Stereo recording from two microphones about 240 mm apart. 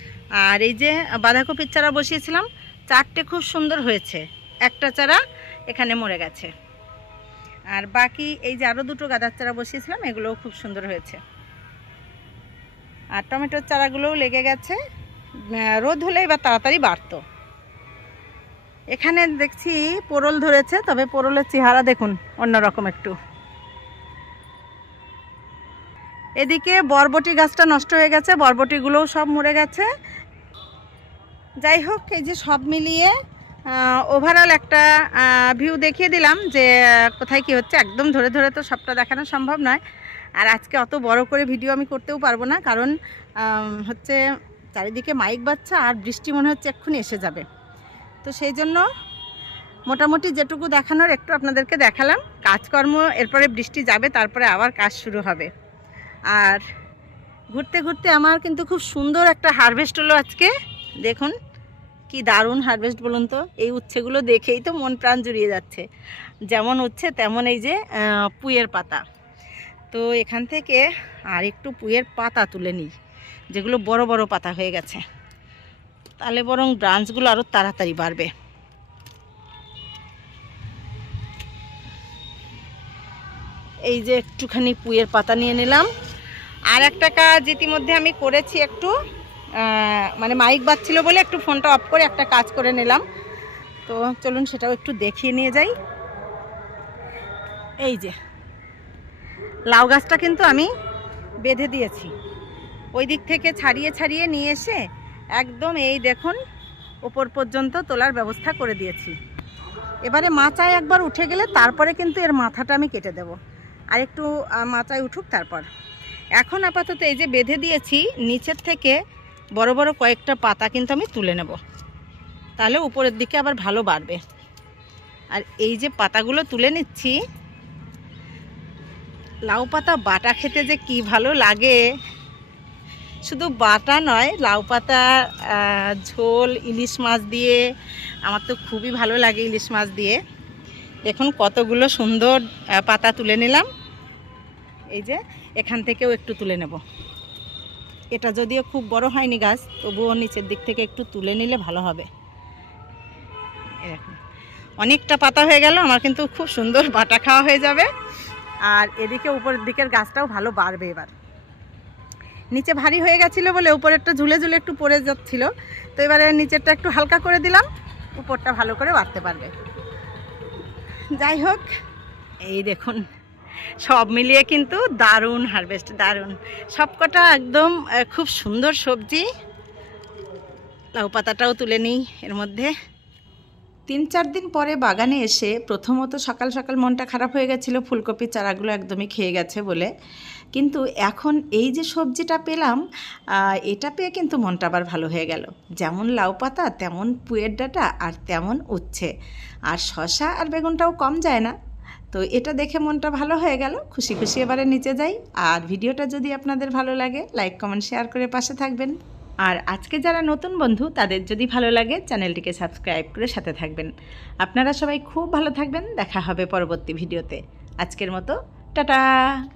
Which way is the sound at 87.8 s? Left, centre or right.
Centre.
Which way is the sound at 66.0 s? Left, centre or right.
Centre.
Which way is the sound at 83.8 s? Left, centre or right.
Centre.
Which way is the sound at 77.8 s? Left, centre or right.
Centre.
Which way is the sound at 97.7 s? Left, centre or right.
Right.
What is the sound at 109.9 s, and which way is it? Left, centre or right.
A man's voice, centre.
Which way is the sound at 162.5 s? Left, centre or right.
Centre.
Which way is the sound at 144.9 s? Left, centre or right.
Centre.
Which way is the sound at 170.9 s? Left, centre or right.
Centre.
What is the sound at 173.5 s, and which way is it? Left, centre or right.
Speech, centre.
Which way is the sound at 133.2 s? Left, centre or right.
Centre.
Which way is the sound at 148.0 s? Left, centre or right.
Right.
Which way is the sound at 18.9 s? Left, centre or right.
Centre.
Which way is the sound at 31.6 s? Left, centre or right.
Centre.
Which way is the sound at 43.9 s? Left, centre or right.
Centre.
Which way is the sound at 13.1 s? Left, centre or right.
Centre.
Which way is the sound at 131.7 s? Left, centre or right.
Centre.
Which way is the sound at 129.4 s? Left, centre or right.
Centre.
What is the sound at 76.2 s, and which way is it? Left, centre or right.
Speech, centre.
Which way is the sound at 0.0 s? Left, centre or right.
Centre.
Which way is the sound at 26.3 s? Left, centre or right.
Centre.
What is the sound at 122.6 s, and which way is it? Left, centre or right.
A man's voice, right.